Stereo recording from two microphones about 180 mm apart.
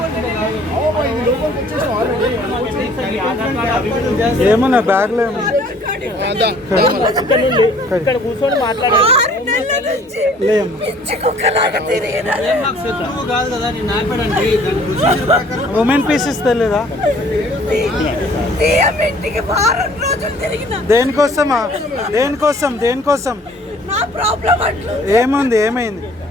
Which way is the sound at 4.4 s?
10° right (ahead or behind).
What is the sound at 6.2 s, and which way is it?
Speech, 65° right (ahead or behind).